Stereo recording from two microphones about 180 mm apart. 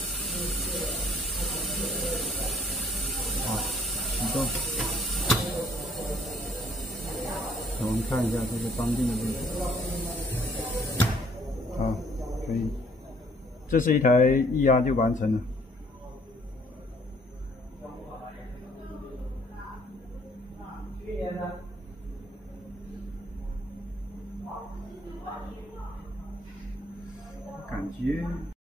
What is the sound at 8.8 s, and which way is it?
Speech, centre (ahead or behind).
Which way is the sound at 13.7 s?
50° left (ahead or behind).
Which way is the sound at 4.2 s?
Centre (ahead or behind).